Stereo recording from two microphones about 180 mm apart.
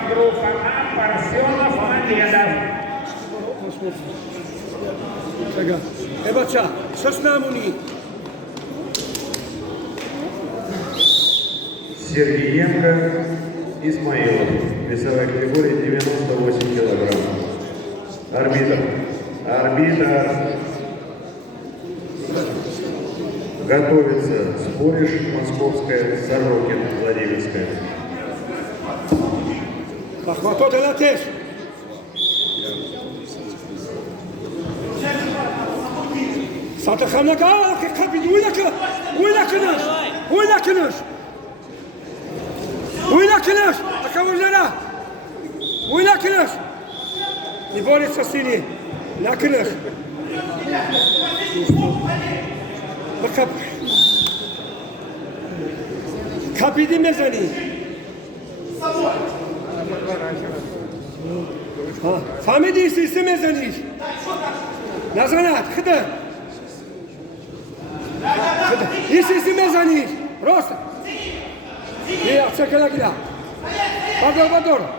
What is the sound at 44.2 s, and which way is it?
A man's voice, 60° right (ahead or behind).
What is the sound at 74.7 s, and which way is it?
A man's voice, 55° right (ahead or behind).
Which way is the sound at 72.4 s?
55° right (ahead or behind).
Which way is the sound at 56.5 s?
45° right (ahead or behind).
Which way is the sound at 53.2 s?
50° right (ahead or behind).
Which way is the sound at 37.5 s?
45° right (ahead or behind).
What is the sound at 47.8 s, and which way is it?
A man's voice, 55° right (ahead or behind).